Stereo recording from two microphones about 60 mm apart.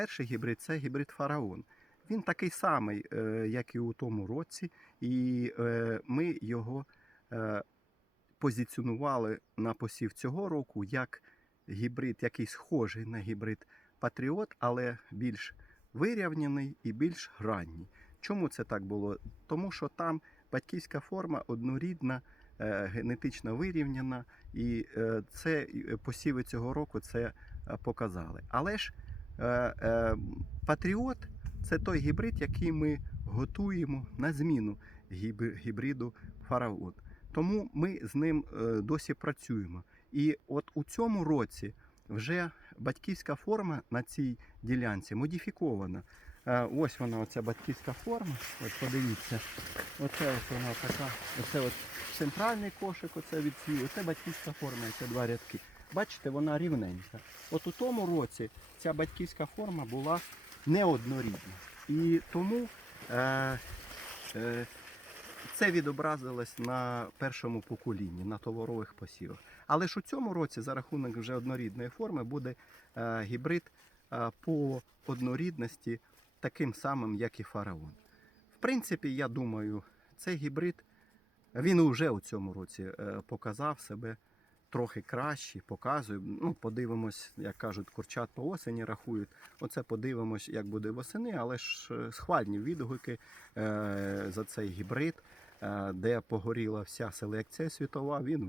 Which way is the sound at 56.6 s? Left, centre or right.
Left.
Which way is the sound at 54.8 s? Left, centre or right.
Left.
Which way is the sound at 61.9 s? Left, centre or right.
Left.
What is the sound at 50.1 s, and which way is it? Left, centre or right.
Speech, right.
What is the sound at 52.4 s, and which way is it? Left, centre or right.
Speech, left.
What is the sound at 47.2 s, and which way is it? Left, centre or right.
Speech, right.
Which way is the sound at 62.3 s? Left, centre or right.
Left.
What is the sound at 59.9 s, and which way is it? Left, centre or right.
Speech, left.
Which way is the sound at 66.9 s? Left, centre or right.
Centre.